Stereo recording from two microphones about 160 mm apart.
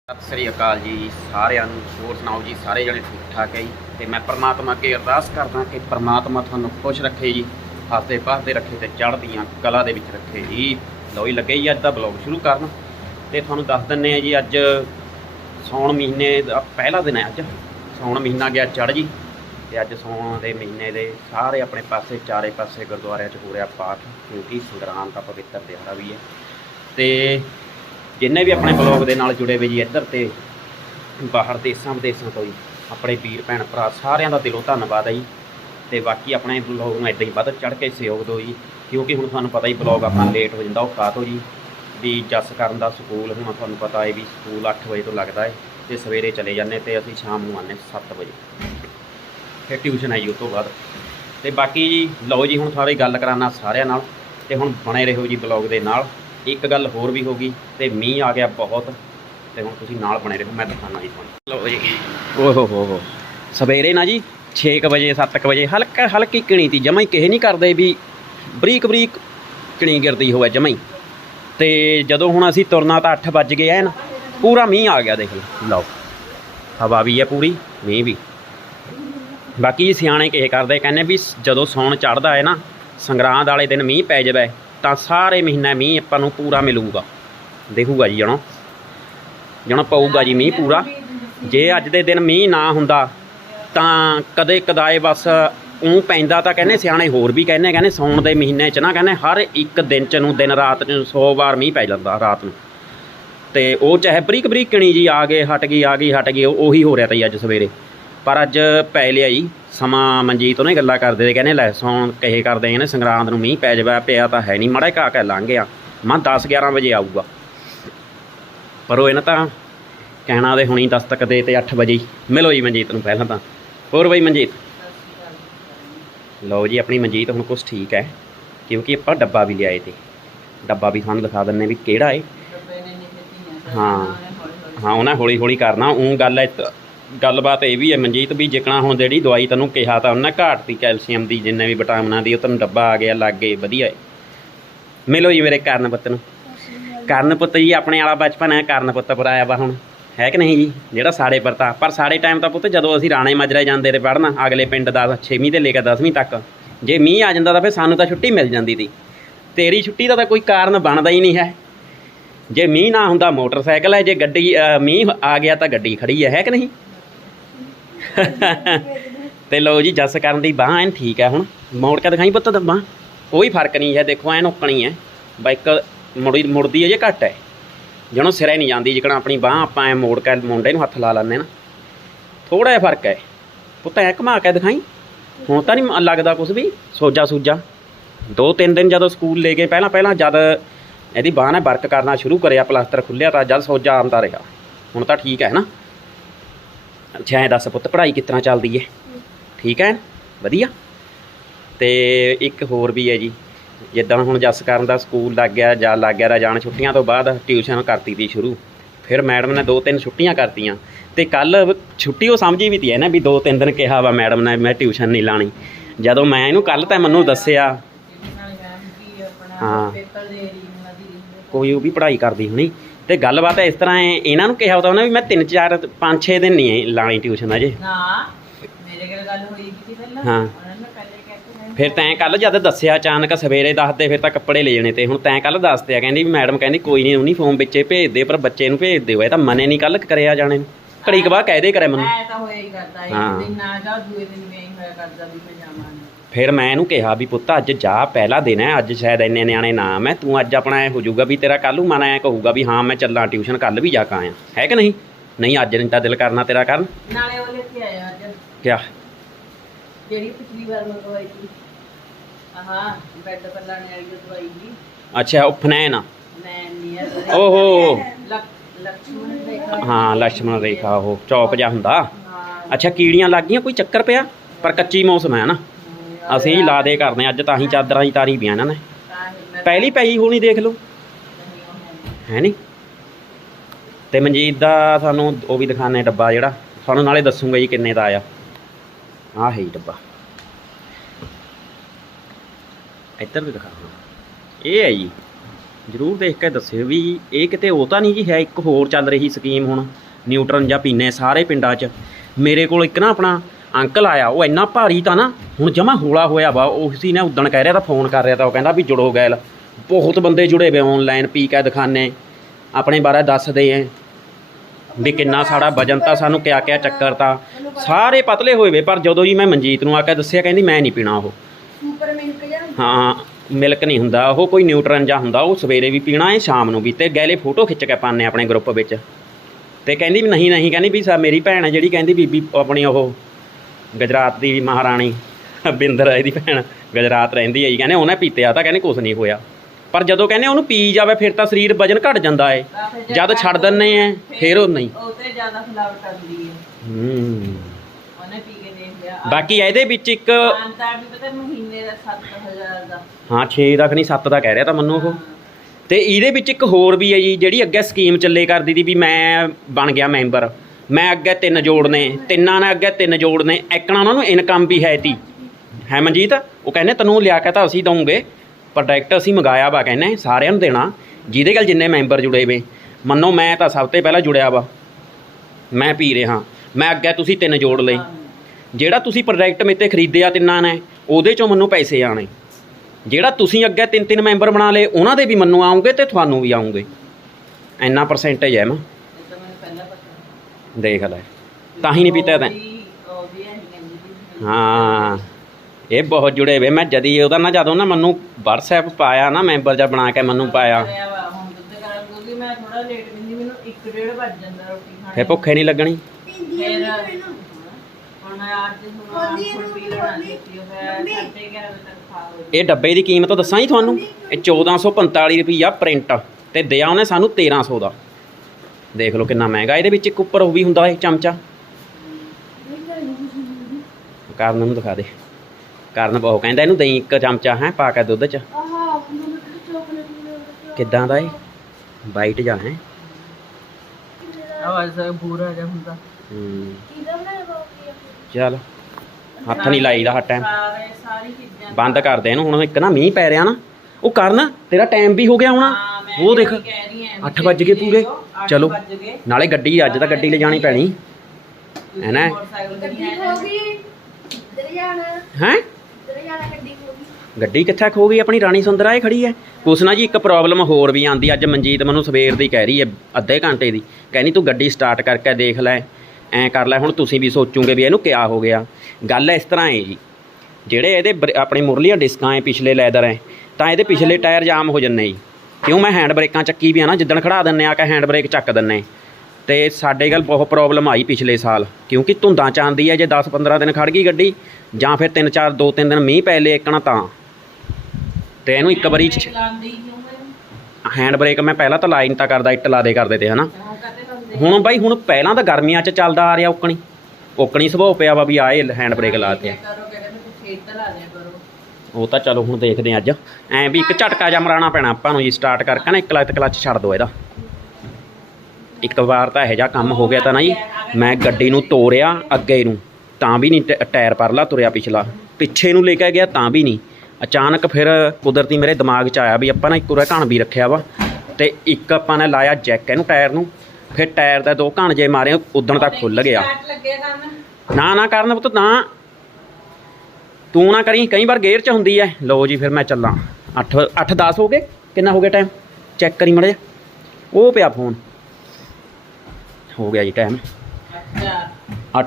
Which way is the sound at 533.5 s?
25° left (ahead or behind).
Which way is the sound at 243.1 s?
5° left (ahead or behind).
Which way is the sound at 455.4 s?
10° left (ahead or behind).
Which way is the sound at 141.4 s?
5° left (ahead or behind).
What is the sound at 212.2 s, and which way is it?
A man's voice, centre (ahead or behind).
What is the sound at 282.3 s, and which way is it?
Speech, 10° left (ahead or behind).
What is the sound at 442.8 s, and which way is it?
Speech, 20° left (ahead or behind).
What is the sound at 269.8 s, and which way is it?
Speech, centre (ahead or behind).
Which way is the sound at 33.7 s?
10° right (ahead or behind).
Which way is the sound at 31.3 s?
10° left (ahead or behind).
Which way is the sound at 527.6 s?
10° left (ahead or behind).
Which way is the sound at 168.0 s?
5° left (ahead or behind).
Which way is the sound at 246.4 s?
Centre (ahead or behind).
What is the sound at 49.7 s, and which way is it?
A man's voice, 5° left (ahead or behind).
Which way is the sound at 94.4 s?
10° left (ahead or behind).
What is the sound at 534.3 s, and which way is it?
Speech, 15° right (ahead or behind).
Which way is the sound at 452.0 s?
5° left (ahead or behind).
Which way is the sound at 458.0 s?
10° left (ahead or behind).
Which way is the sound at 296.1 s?
10° right (ahead or behind).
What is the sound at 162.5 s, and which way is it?
Speech, 5° left (ahead or behind).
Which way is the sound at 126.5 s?
5° left (ahead or behind).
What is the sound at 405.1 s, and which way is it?
Speech, centre (ahead or behind).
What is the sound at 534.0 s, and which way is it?
Speech, 10° left (ahead or behind).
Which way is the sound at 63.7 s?
15° left (ahead or behind).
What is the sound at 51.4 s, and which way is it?
Speech, 10° left (ahead or behind).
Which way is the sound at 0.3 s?
Centre (ahead or behind).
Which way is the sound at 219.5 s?
Centre (ahead or behind).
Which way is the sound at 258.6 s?
Centre (ahead or behind).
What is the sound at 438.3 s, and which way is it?
Speech, 5° right (ahead or behind).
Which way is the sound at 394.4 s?
Centre (ahead or behind).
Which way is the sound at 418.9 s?
Centre (ahead or behind).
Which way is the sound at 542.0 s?
10° right (ahead or behind).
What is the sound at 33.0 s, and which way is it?
Speech, 10° left (ahead or behind).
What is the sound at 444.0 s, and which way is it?
Speech, 5° left (ahead or behind).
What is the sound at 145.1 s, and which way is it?
Speech, 5° left (ahead or behind).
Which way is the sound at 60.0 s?
Centre (ahead or behind).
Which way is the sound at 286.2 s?
Centre (ahead or behind).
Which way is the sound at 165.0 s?
5° left (ahead or behind).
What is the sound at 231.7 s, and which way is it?
A man's voice, centre (ahead or behind).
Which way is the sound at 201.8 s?
5° left (ahead or behind).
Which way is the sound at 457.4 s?
15° left (ahead or behind).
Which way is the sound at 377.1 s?
5° left (ahead or behind).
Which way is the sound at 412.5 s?
5° left (ahead or behind).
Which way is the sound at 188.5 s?
5° left (ahead or behind).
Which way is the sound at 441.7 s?
Centre (ahead or behind).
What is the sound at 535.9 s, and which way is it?
Speech, 15° left (ahead or behind).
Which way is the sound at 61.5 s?
15° left (ahead or behind).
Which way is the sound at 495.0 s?
10° left (ahead or behind).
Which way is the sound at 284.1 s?
5° left (ahead or behind).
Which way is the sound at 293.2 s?
Centre (ahead or behind).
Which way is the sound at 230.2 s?
Centre (ahead or behind).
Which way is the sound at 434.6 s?
10° left (ahead or behind).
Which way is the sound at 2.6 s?
Centre (ahead or behind).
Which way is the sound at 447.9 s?
20° left (ahead or behind).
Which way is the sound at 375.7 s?
5° left (ahead or behind).